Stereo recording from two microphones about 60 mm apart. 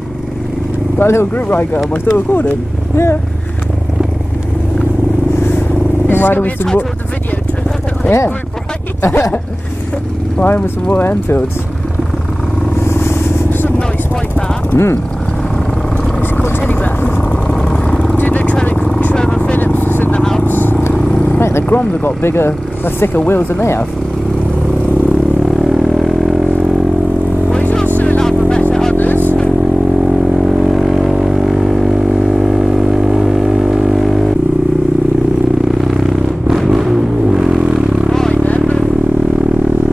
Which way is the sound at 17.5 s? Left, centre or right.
Centre.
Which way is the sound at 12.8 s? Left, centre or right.
Left.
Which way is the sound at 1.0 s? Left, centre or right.
Left.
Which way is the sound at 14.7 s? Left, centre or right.
Left.